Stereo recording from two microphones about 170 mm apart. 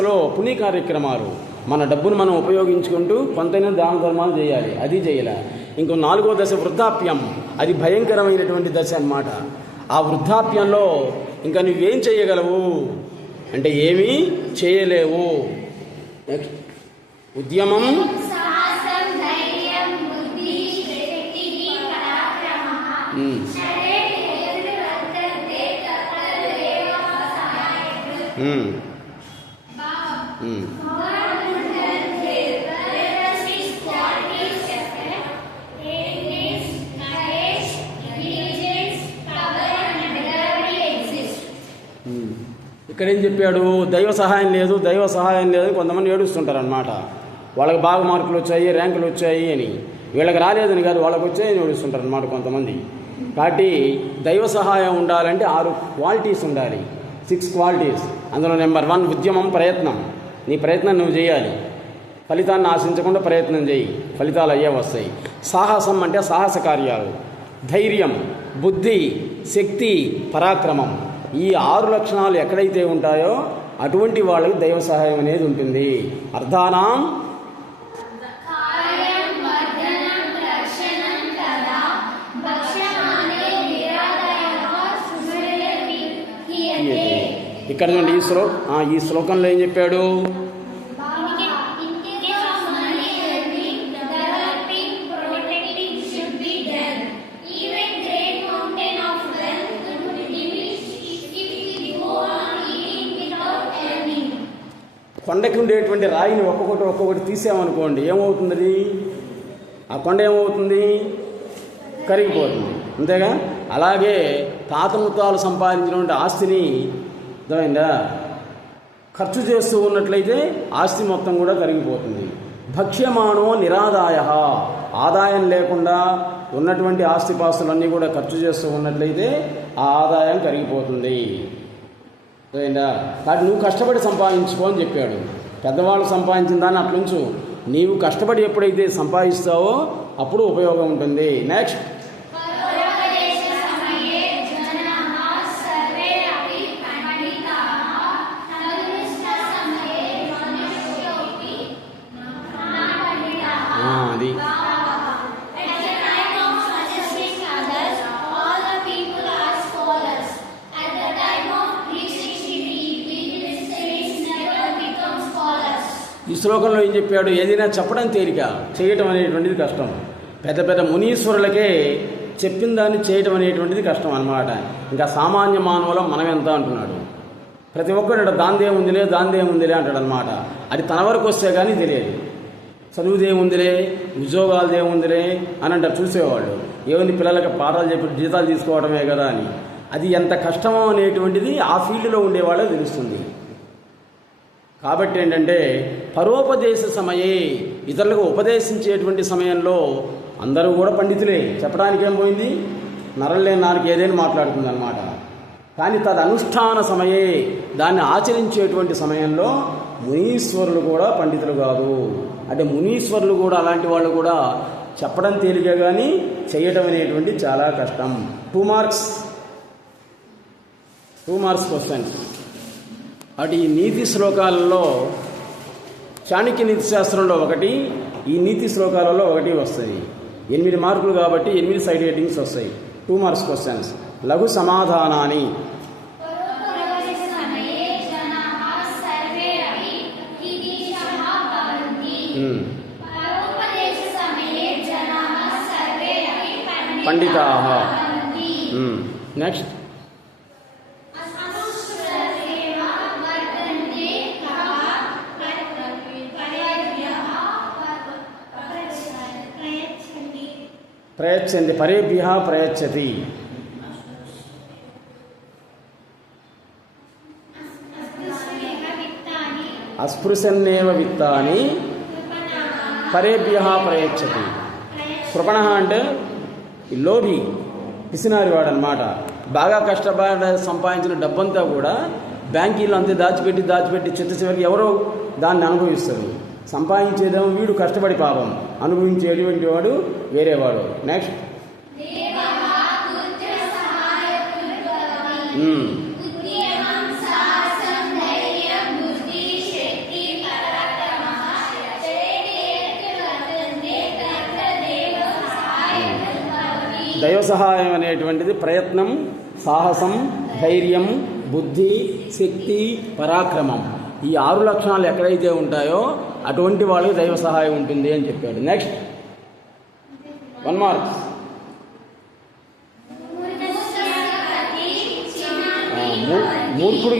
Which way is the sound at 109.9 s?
10° right (ahead or behind).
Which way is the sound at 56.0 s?
15° right (ahead or behind).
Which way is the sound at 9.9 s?
Centre (ahead or behind).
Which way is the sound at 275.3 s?
10° right (ahead or behind).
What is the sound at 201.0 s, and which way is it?
A man's voice, 20° right (ahead or behind).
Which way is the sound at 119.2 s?
15° right (ahead or behind).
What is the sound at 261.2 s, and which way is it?
A man's voice, 20° right (ahead or behind).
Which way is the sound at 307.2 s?
15° right (ahead or behind).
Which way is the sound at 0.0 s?
Centre (ahead or behind).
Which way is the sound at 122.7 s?
15° right (ahead or behind).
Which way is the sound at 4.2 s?
15° right (ahead or behind).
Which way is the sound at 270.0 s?
20° right (ahead or behind).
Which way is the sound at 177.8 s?
10° right (ahead or behind).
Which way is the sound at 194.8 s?
10° right (ahead or behind).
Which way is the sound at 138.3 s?
10° right (ahead or behind).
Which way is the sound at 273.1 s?
15° right (ahead or behind).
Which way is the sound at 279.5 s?
5° right (ahead or behind).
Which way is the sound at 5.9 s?
5° left (ahead or behind).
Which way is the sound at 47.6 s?
5° right (ahead or behind).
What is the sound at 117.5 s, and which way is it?
A man's voice, 15° right (ahead or behind).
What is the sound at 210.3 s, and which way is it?
A man's voice, 15° right (ahead or behind).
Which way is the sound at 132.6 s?
25° right (ahead or behind).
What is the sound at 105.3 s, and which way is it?
A man's voice, 5° left (ahead or behind).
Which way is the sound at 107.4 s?
15° right (ahead or behind).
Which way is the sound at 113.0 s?
15° right (ahead or behind).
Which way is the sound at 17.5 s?
Centre (ahead or behind).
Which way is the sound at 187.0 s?
10° right (ahead or behind).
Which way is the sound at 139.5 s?
35° right (ahead or behind).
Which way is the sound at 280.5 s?
5° right (ahead or behind).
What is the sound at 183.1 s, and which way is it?
A man's voice, 10° right (ahead or behind).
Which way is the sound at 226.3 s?
Centre (ahead or behind).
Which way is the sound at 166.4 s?
5° right (ahead or behind).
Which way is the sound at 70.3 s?
Centre (ahead or behind).